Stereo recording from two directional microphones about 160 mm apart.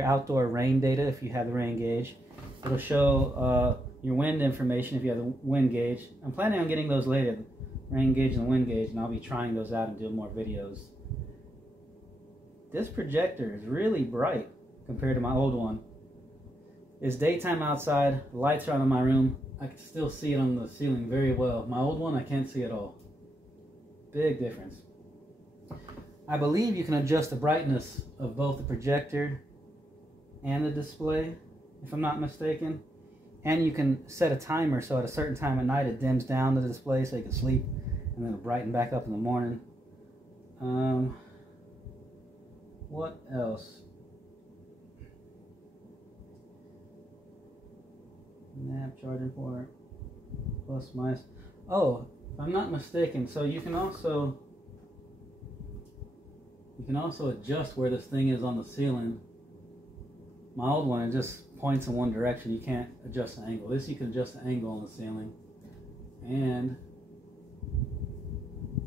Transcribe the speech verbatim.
Outdoor rain data if you have the rain gauge. It'll show uh, your wind information if you have the wind gauge. I'm planning on getting those later, the rain gauge and the wind gauge, and I'll be trying those out and doing more videos. This projector is really bright compared to my old one. It's daytime outside, the lights are on in my room. I can still see it on the ceiling very well. My old one I can't see at all. Big difference. I believe you can adjust the brightness of both the projector and the display, if I'm not mistaken. And you can set a timer so at a certain time at night it dims down the display so you can sleep, and then it'll brighten back up in the morning. Um, what else? Nap charging port, plus minus. Oh, if I'm not mistaken, so you can also you can also adjust where this thing is on the ceiling. My old one, it just points in one direction. You can't adjust the angle. This you can adjust the angle on the ceiling. And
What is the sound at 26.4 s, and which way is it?
Speech, 20° right (ahead or behind).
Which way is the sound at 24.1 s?
15° right (ahead or behind).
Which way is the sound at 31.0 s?
5° right (ahead or behind).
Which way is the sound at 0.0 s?
20° right (ahead or behind).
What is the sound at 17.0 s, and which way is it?
Speech, 15° right (ahead or behind).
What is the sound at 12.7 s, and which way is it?
Speech, 15° right (ahead or behind).